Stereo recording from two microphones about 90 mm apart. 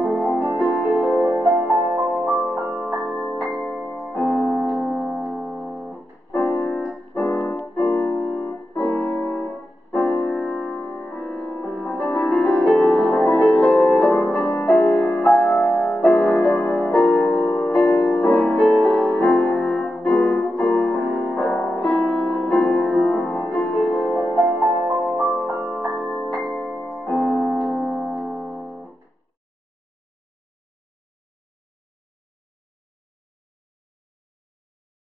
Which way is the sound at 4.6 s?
5° right (ahead or behind).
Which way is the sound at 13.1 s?
15° left (ahead or behind).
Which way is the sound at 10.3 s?
5° left (ahead or behind).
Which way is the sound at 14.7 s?
15° left (ahead or behind).